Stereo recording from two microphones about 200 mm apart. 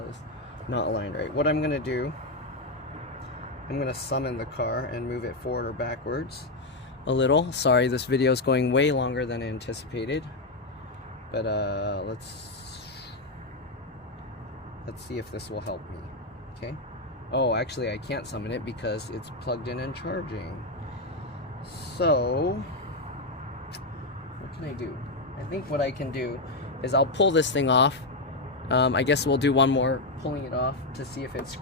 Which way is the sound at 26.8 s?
60° left (ahead or behind).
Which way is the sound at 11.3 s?
55° left (ahead or behind).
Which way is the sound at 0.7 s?
60° left (ahead or behind).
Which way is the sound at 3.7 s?
55° left (ahead or behind).